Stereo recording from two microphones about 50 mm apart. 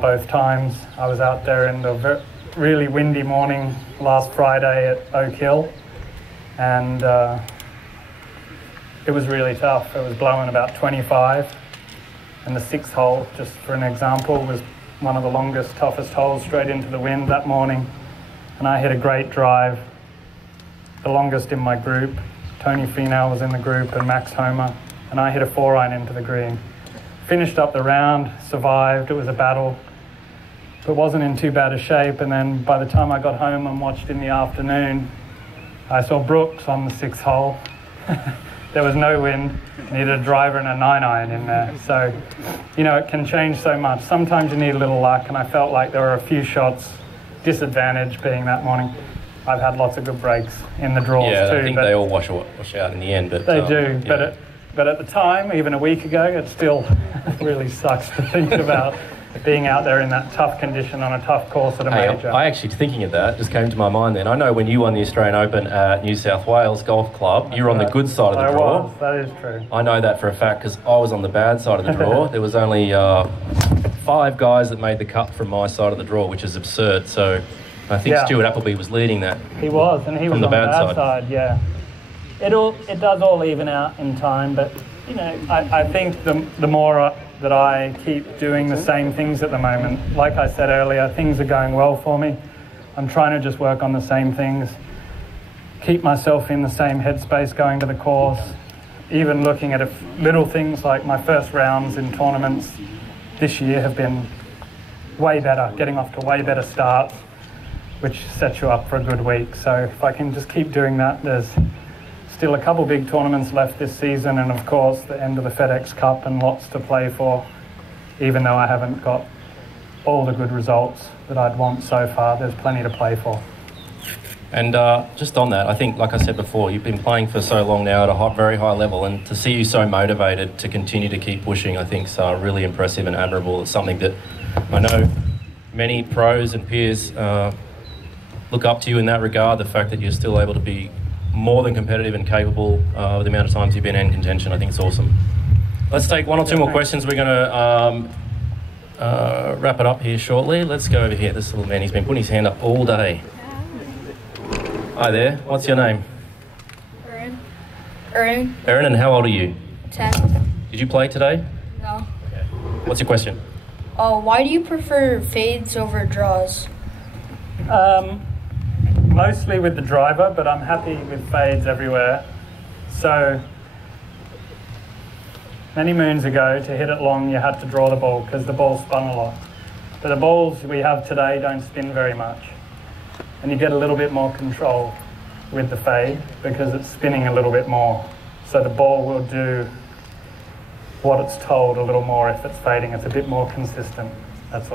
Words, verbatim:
Both times I was out there in the really windy morning last Friday at Oak Hill, and uh, it was really tough. It was blowing about twenty-five, and the sixth hole, just for an example, was one of the longest, toughest holes straight into the wind that morning, and I hit a great drive, the longest in my group. Tony Finau was in the group and Max Homa, and I hit a four iron into the green. Finished up the round, survived, it was a battle, but wasn't in too bad a shape. And then by the time I got home and watched in the afternoon, I saw Brooks on the sixth hole. There was no wind, needed a driver and a nine iron in there. So, you know, it can change so much. Sometimes you need a little luck, and I felt like there were a few shots disadvantaged being that morning. I've had lots of good breaks in the draws yeah, too. Yeah, I think they all wash, wash out in the end. But They um, do, yeah. but, it, but at the time, even a week ago, it still really sucks to think about being out there in that tough condition on a tough course at a hey, major. I actually, thinking of that, just came to my mind then. I know when you won the Australian Open at New South Wales Golf Club, That's you were on right. the good side of the I draw. Was. That is true. I know that for a fact because I was on the bad side of the draw. There was only uh, five guys that made the cut from my side of the draw, which is absurd. So I think yeah. Stuart Appleby was leading that. He was, and he was on the bad, bad side. side. Yeah, it all it does all even out in time, but you know, I, I think the the more I, that I keep doing the same things at the moment, like I said earlier, things are going well for me. I'm trying to just work on the same things, keep myself in the same headspace going to the course, even looking at little things like my first rounds in tournaments this year have been way better, getting off to way better starts, which sets you up for a good week. So if I can just keep doing that, there's still a couple big tournaments left this season, and of course the end of the FedEx Cup and lots to play for, even though I haven't got all the good results that I'd want so far. There's plenty to play for. And uh, just on that, I think, like I said before, you've been playing for so long now at a high, very high level, and to see you so motivated to continue to keep pushing, I think is uh, really impressive and admirable. It's something that I know many pros and peers uh, look up to you in that regard, the fact that you're still able to be more than competitive and capable uh, with the amount of times you've been in contention. I think it's awesome. Let's take one or two more questions. We're going to um, uh, wrap it up here shortly. Let's go over here. This little man, he's been putting his hand up all day. Hi there. What's your name? Erin. Erin. Erin, and how old are you? Ten. Did you play today? No. Okay. What's your question? Oh, why do you prefer fades over draws? Um... Mostly with the driver, but I'm happy with fades everywhere. So many moons ago, to hit it long, you had to draw the ball because the ball spun a lot. But the balls we have today don't spin very much. And you get a little bit more control with the fade because it's spinning a little bit more. So the ball will do what it's told a little more if it's fading. It's a bit more consistent.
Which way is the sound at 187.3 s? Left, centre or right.
Centre.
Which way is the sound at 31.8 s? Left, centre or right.
Right.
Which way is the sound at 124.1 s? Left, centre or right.
Right.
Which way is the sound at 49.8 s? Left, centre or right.
Right.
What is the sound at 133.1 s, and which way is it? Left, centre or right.
Speech, centre.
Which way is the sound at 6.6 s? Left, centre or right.
Centre.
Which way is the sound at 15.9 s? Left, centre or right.
Right.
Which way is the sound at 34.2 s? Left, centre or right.
Centre.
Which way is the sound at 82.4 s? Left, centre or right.
Right.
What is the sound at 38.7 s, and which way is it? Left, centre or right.
Speech, right.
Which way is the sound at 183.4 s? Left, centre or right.
Right.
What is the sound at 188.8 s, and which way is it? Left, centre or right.
Speech, centre.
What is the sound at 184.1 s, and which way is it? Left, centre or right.
Speech, centre.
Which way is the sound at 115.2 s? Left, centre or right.
Centre.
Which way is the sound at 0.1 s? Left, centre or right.
Right.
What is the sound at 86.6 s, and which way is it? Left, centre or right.
Speech, right.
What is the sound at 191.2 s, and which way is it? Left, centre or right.
Speech, right.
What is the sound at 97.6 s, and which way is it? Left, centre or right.
Speech, centre.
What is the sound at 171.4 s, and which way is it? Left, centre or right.
A woman's voice, right.